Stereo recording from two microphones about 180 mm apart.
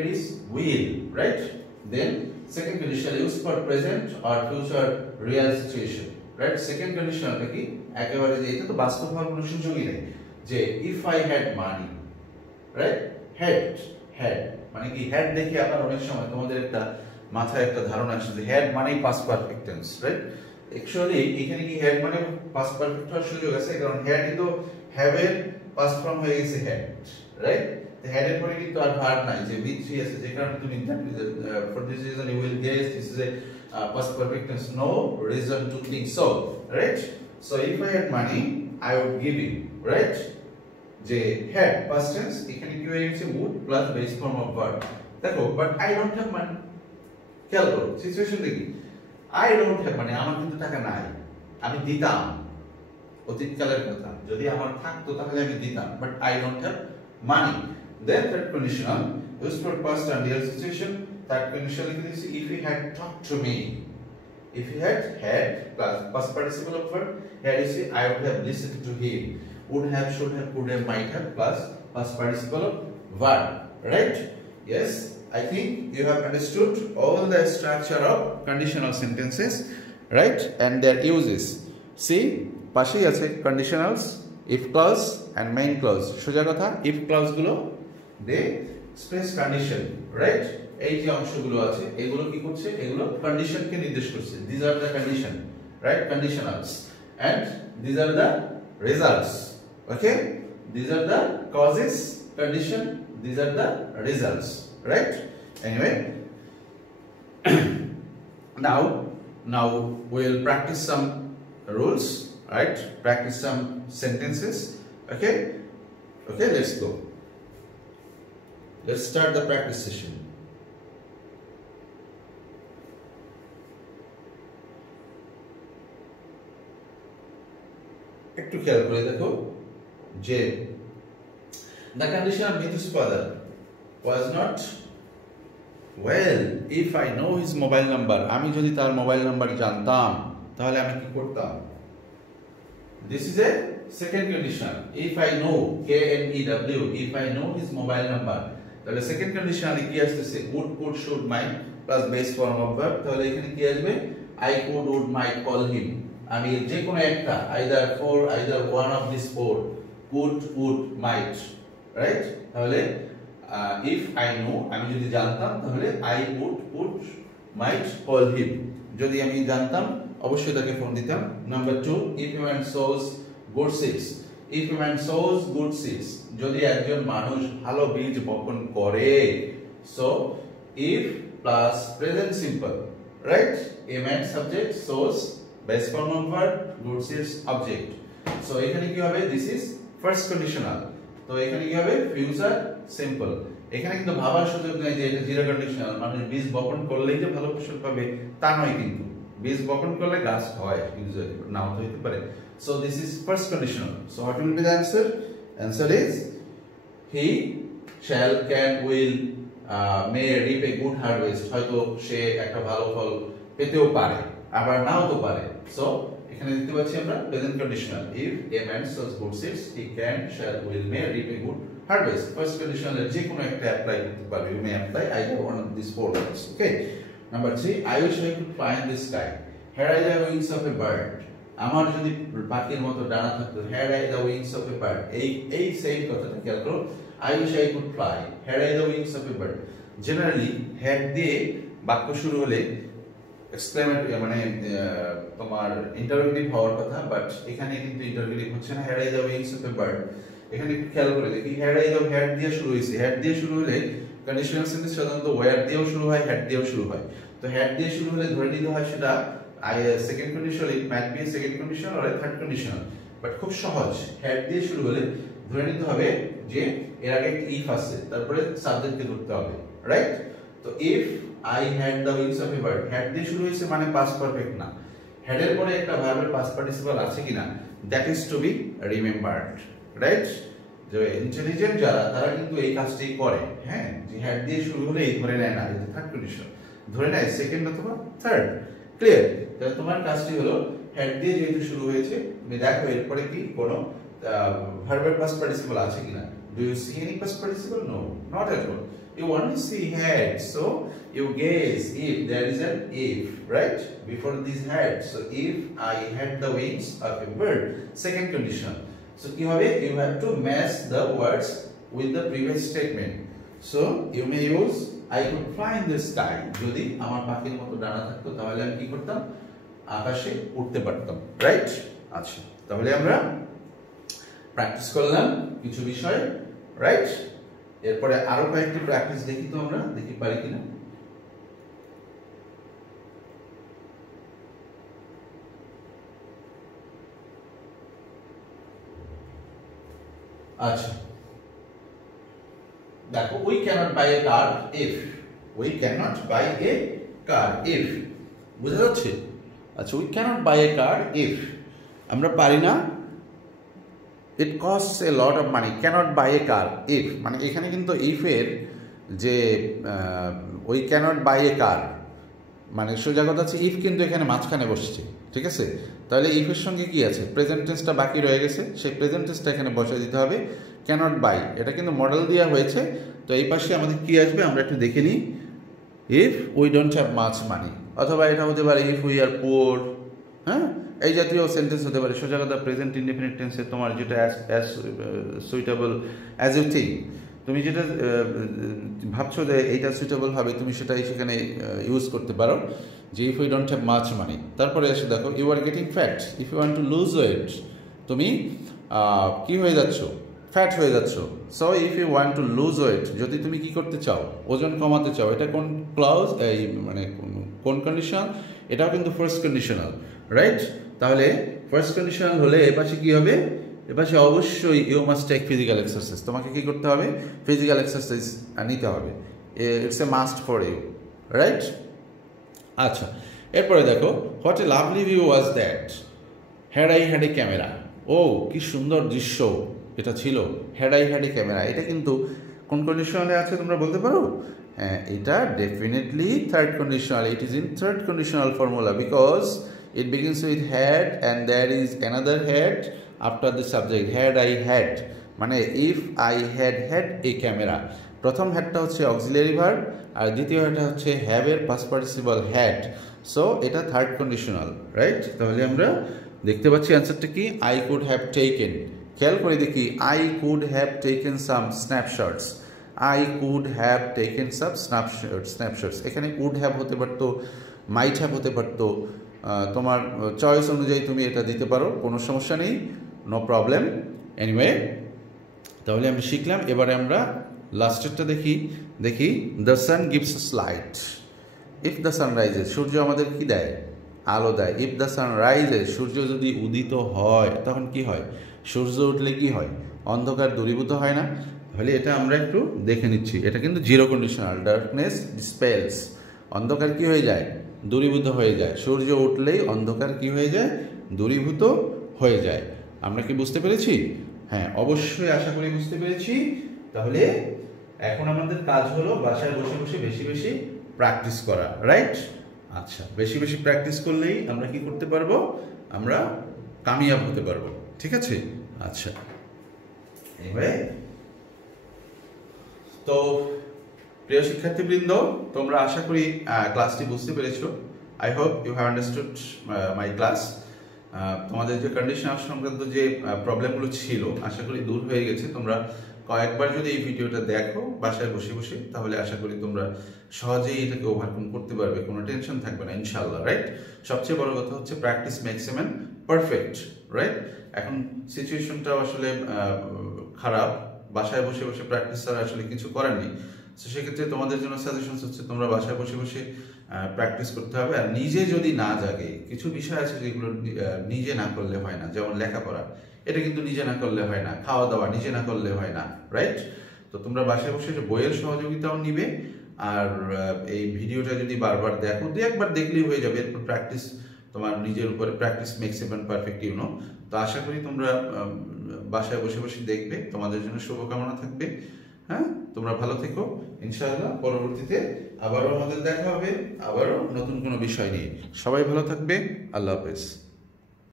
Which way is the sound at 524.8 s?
5° right (ahead or behind).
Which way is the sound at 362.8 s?
25° right (ahead or behind).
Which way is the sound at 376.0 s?
65° right (ahead or behind).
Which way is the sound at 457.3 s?
40° right (ahead or behind).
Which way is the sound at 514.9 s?
65° right (ahead or behind).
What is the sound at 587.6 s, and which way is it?
A man's voice, 50° right (ahead or behind).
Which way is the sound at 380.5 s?
25° right (ahead or behind).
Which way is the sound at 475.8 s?
40° right (ahead or behind).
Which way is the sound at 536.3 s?
Centre (ahead or behind).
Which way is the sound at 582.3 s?
Centre (ahead or behind).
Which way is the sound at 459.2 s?
20° right (ahead or behind).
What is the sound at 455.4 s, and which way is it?
A man's voice, 75° right (ahead or behind).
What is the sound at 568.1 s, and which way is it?
A man's voice, 5° right (ahead or behind).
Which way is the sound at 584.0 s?
20° right (ahead or behind).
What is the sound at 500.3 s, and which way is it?
A man's voice, 30° right (ahead or behind).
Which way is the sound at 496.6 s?
15° right (ahead or behind).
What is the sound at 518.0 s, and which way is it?
A man's voice, 55° right (ahead or behind).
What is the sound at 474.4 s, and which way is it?
A man's voice, 35° right (ahead or behind).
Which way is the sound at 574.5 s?
Centre (ahead or behind).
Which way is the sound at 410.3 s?
70° right (ahead or behind).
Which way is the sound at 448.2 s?
20° right (ahead or behind).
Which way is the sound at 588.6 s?
10° right (ahead or behind).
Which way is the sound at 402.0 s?
15° right (ahead or behind).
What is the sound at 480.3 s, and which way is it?
A man's voice, 25° right (ahead or behind).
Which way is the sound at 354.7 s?
15° right (ahead or behind).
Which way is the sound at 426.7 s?
35° right (ahead or behind).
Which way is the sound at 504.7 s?
45° right (ahead or behind).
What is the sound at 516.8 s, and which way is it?
Speech, 65° right (ahead or behind).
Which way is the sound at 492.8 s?
75° right (ahead or behind).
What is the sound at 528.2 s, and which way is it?
A man's voice, 5° left (ahead or behind).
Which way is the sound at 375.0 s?
75° right (ahead or behind).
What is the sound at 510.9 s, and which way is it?
Speech, 80° right.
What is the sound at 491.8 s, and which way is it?
A man's voice, 50° right (ahead or behind).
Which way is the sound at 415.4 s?
40° right (ahead or behind).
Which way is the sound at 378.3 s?
15° right (ahead or behind).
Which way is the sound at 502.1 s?
40° right (ahead or behind).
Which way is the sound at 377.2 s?
20° right (ahead or behind).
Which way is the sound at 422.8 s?
35° right (ahead or behind).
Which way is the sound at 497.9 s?
35° right (ahead or behind).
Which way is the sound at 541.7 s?
Centre (ahead or behind).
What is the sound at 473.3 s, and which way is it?
Speech, 15° right (ahead or behind).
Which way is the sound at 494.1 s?
30° right (ahead or behind).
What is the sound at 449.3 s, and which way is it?
A man's voice, 20° right (ahead or behind).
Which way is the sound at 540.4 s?
Centre (ahead or behind).